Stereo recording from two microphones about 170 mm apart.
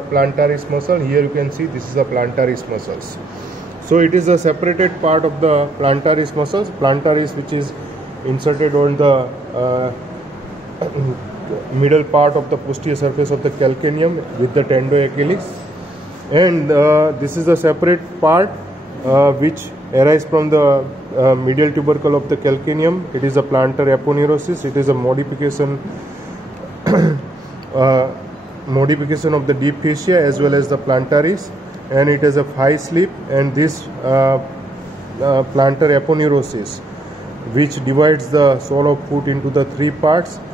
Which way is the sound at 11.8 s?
40° right (ahead or behind).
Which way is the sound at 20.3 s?
15° right (ahead or behind).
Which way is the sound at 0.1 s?
65° right (ahead or behind).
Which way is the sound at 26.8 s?
25° right (ahead or behind).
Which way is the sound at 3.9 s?
45° right (ahead or behind).